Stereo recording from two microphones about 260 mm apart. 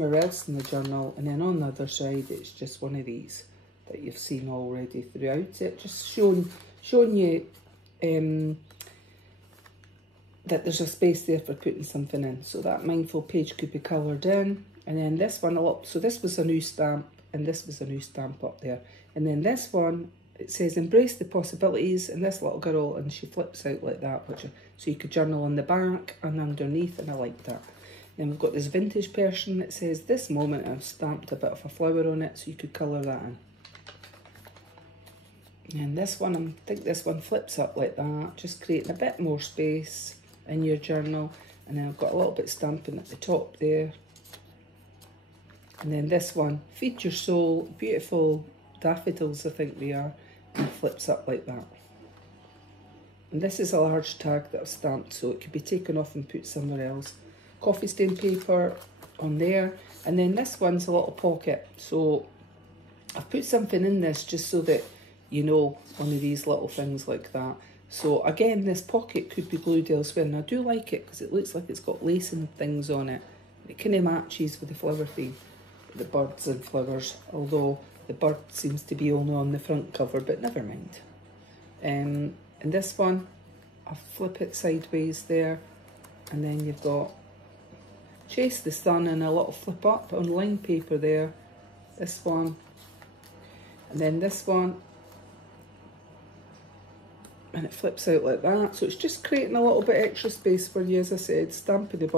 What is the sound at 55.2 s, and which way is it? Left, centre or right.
Speech, right.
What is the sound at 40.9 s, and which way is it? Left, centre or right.
Speech, right.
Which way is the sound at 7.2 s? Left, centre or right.
Right.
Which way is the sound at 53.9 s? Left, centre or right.
Right.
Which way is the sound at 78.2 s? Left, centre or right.
Right.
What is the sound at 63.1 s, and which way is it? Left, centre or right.
Speech, right.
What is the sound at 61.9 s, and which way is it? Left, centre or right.
Speech, right.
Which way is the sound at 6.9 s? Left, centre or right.
Right.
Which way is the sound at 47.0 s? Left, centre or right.
Right.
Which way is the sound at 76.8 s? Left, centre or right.
Right.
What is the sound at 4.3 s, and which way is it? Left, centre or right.
Speech, right.